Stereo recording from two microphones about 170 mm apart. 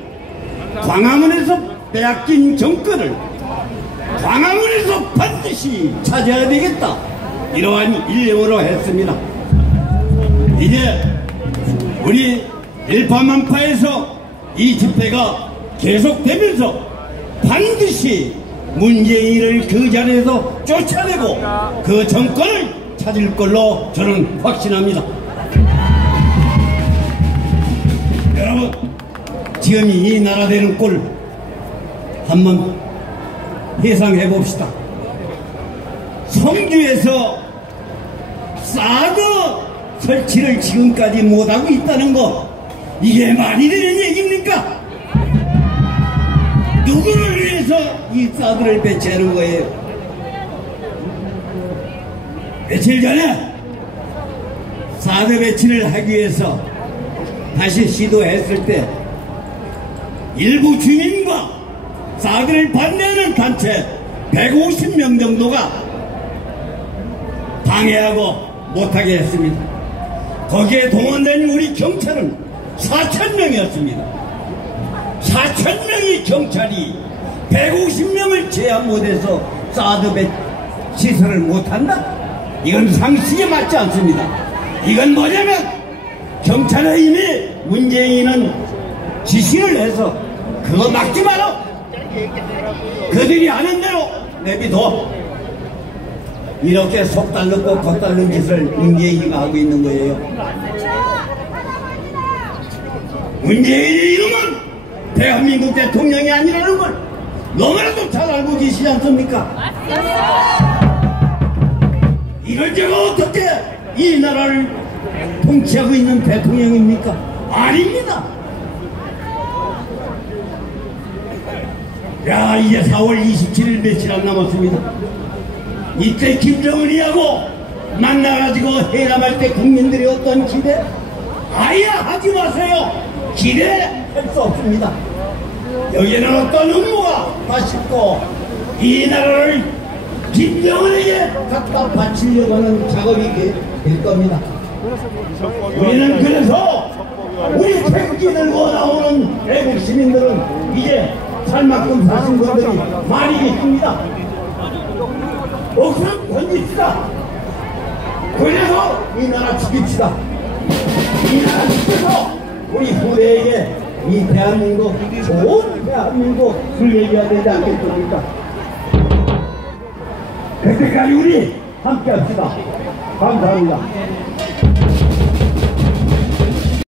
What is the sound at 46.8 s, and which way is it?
Music, 60° right (ahead or behind).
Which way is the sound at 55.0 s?
55° right (ahead or behind).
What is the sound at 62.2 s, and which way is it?
A man's voice, 55° right (ahead or behind).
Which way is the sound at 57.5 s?
55° right (ahead or behind).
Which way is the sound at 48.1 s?
60° right (ahead or behind).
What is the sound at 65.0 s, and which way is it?
A man's voice, 55° right (ahead or behind).